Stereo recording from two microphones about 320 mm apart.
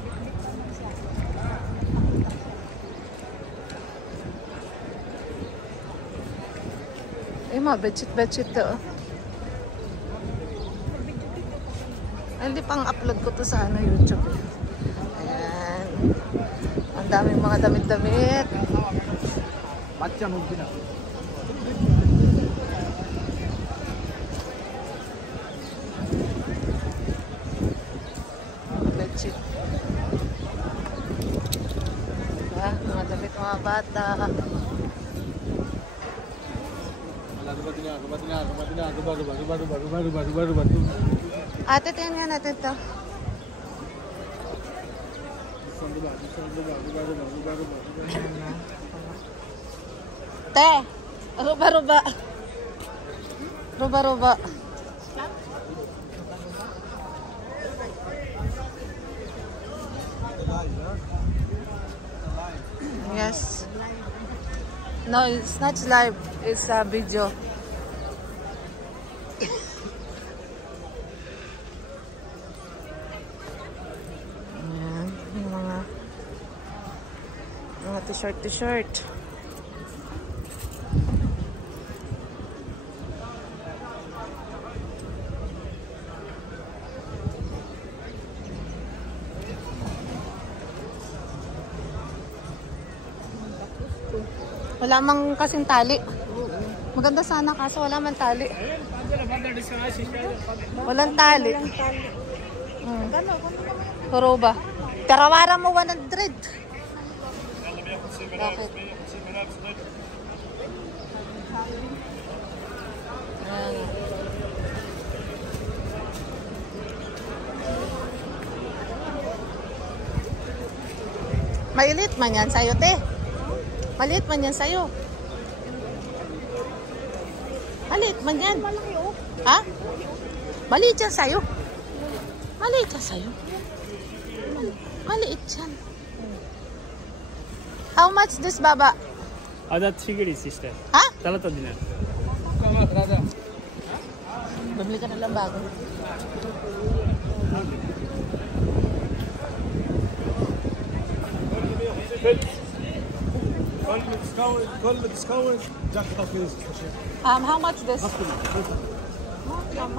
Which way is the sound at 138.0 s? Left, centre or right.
Centre.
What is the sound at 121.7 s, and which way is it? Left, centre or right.
A woman's voice, centre.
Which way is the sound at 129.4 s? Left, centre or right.
Centre.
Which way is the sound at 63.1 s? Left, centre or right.
Centre.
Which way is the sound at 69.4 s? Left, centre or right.
Left.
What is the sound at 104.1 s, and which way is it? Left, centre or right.
A woman's voice, centre.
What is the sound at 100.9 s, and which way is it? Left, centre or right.
A woman's voice, centre.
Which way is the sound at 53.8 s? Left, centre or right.
Centre.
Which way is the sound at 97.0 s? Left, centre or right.
Centre.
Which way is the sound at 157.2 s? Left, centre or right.
Centre.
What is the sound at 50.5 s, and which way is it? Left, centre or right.
A woman's voice, centre.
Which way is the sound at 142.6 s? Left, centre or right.
Centre.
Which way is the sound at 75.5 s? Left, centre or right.
Centre.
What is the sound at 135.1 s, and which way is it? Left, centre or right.
A woman's voice, centre.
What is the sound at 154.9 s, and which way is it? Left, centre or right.
Speech, right.